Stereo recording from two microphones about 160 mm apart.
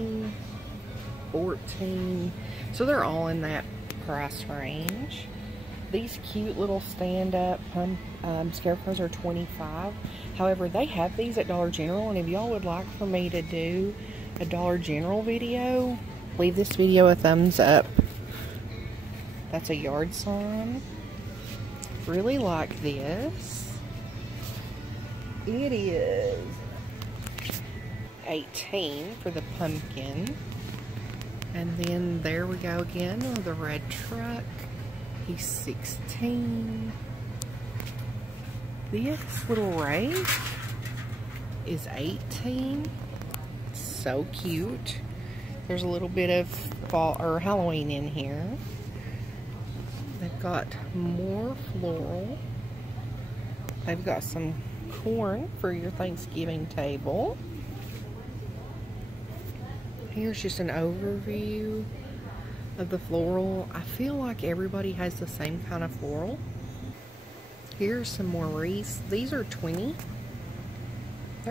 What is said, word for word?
fourteen. So they're all in that price range. These cute little stand-up um, um, scarecrows are twenty-five. However, they have these at Dollar General, and if y'all would like for me to do a Dollar General video, leave this video a thumbs up. That's a yard sign. Really like this. It is eighteen for the pumpkin. And then there we go again with the red truck. He's sixteen. This little wraith is eighteen. So cute. There's a little bit of fall or Halloween in here. They've got more floral. They've got some corn for your Thanksgiving table. Here's just an overview of the floral. I feel like everybody has the same kind of floral. Here's some more wreaths. These are twenty.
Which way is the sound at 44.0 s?
Centre (ahead or behind).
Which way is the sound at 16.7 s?
30° right (ahead or behind).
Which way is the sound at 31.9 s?
5° right (ahead or behind).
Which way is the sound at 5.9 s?
5° right (ahead or behind).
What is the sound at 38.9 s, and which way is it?
Speech, 10° right (ahead or behind).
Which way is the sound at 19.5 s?
10° right (ahead or behind).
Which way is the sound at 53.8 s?
10° left (ahead or behind).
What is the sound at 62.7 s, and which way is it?
Speech, 5° left (ahead or behind).